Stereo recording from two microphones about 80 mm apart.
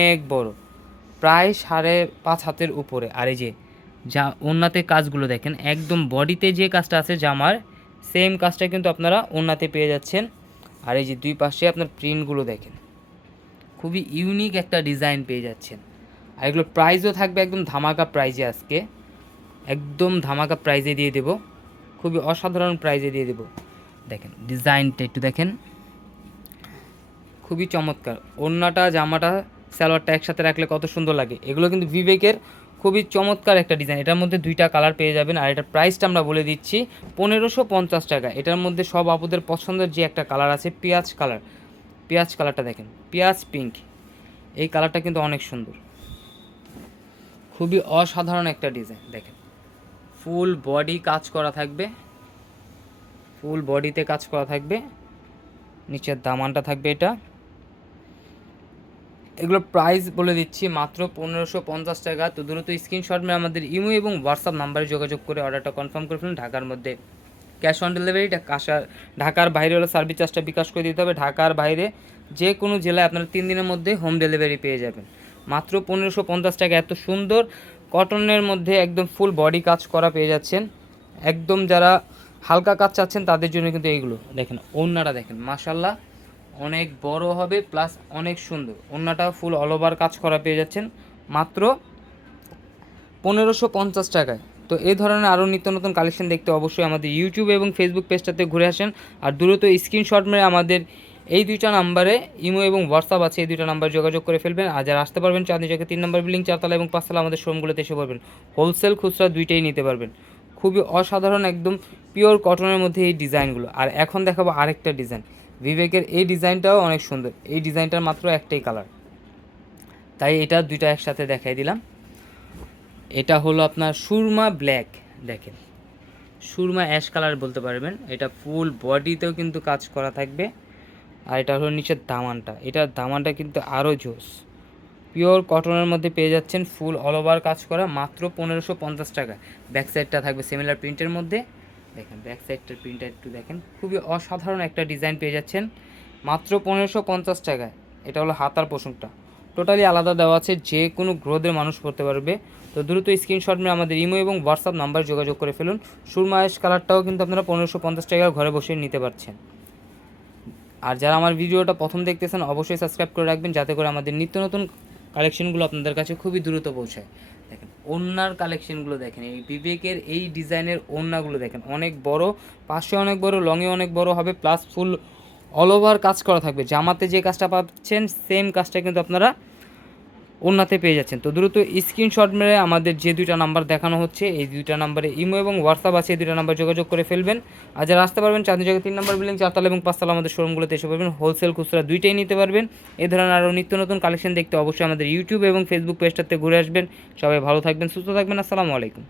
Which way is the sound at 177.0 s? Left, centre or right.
Right.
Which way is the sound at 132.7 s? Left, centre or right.
Right.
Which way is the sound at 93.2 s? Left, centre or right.
Right.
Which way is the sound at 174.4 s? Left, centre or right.
Right.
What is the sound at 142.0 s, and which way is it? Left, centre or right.
Speech, centre.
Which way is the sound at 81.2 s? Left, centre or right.
Right.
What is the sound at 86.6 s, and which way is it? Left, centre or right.
Speech, right.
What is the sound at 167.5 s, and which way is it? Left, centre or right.
Speech, right.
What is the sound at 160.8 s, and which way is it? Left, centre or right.
Speech, right.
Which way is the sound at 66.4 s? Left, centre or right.
Centre.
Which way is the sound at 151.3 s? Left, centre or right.
Right.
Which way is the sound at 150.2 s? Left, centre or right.
Right.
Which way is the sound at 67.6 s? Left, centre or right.
Right.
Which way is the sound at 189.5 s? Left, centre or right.
Right.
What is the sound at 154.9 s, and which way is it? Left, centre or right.
Speech, right.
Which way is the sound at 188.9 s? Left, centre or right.
Centre.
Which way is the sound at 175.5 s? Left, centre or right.
Right.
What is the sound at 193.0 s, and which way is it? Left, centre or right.
Speech, right.